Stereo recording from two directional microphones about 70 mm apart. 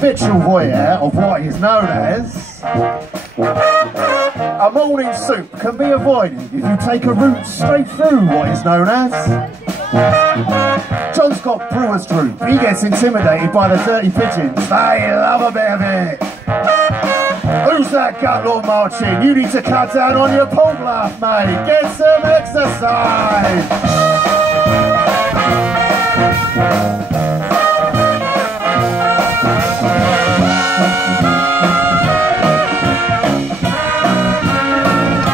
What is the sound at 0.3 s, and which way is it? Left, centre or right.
Music, right.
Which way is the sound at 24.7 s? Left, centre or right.
Right.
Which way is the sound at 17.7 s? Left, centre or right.
Right.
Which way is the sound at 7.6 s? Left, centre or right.
Centre.